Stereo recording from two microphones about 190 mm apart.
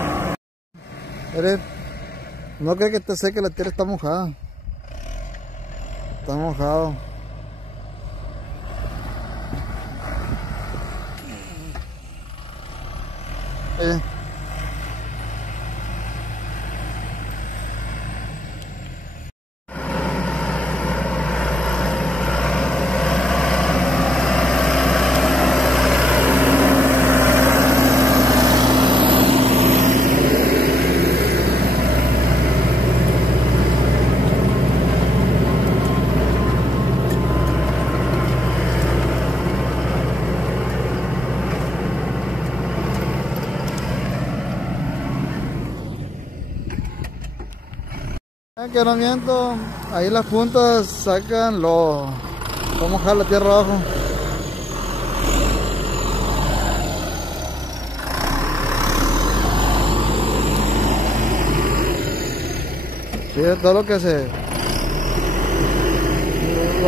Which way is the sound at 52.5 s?
25° right (ahead or behind).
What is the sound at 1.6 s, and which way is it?
Vehicle, 60° left (ahead or behind).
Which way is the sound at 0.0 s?
15° right (ahead or behind).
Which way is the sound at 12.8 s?
30° left (ahead or behind).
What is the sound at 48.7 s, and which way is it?
Speech, 25° left (ahead or behind).